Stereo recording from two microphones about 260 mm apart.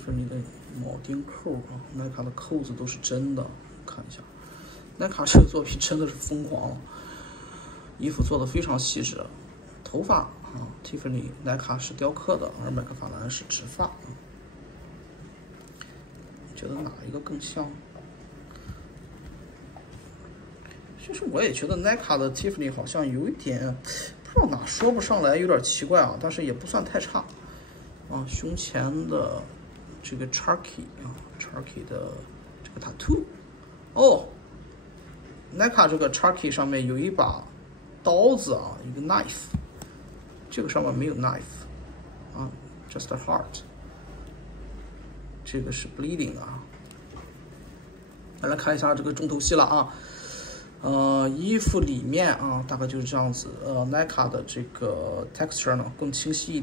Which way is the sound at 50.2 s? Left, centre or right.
Right.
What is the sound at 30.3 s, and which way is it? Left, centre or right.
Speech, right.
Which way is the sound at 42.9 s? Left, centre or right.
Centre.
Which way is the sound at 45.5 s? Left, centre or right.
Centre.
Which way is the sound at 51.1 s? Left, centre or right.
Centre.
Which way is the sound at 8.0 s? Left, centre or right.
Right.